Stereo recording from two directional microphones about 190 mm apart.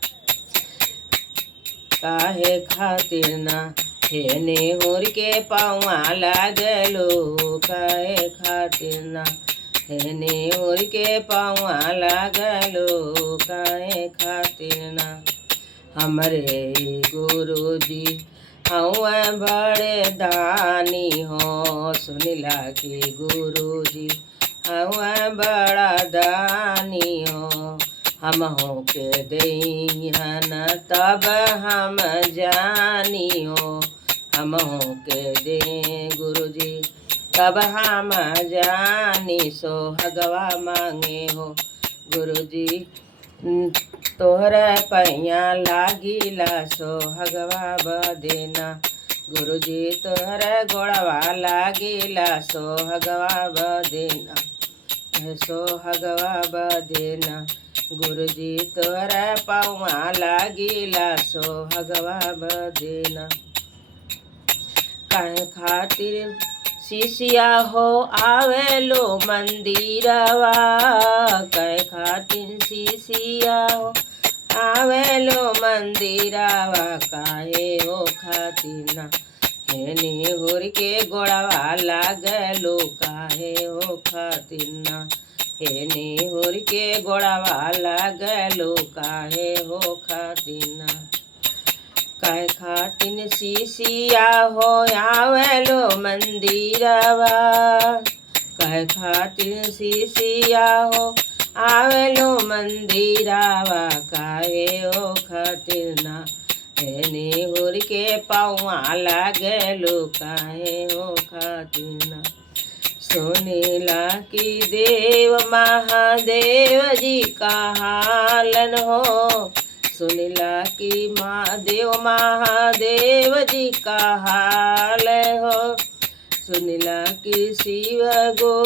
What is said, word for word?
काहे खातिर ना हे नेहुर के पौआ लागलो, काहे खातिर ना हे नेहुर के पौआ लागलो, काहे खातिर ना। हमरे गुरुजी हउए बड़े दानी हो, सुनिला के गुरुजी हउए बड़ा दानी हो। हम हो के दईहन तब हम जानी हो, हम हो के दे गुरुजी तब हम जानी। सोहगवा मांगे हो गुरुजी तोहरा पैया लागिला, सोहगवा बदेना गुरुजी तोहरा गोड़वा लागिला, सोहगवा बदेना सोहगवा बदेना गुरुजी तोहरा पौआ लागिला, सोहगवा बदेना। काहे खातिर शिष्या हो आवेलो मंदिरवा, काहे खातिर शिष्या हो आवेलो मंदिरवा, काहे हो खातिर ना हे नेहुर के गोड़वा लागलो, काहे हो खातिर ना हे नेहुर के गोड़वा लागलो, काहे हो खातिर ना। काहे खातिर शिष्या हो आवेलो मंदिरवा, काहे खातिर शिष्या हो आवेलो मंदिरवा, काहे हो खातिर ना हे नेहुर के पौआ लागलो, काहे हो खातिर ना। सुनिला की देव महादेव जी कहालन हो, सुनिला की महादेव महादेव जी कहाल हो, सुनिला की शिव गो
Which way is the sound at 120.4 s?
Centre (ahead or behind).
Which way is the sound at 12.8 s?
20° right (ahead or behind).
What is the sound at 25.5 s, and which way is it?
Music, centre (ahead or behind).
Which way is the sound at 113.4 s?
Centre (ahead or behind).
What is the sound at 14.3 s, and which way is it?
Music, centre (ahead or behind).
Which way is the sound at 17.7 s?
Centre (ahead or behind).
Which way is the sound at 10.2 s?
Centre (ahead or behind).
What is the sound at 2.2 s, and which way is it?
Music, centre (ahead or behind).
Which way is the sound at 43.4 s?
10° left (ahead or behind).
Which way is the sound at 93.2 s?
5° left (ahead or behind).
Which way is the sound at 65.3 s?
5° left (ahead or behind).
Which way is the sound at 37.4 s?
5° left (ahead or behind).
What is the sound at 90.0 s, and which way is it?
Music, centre (ahead or behind).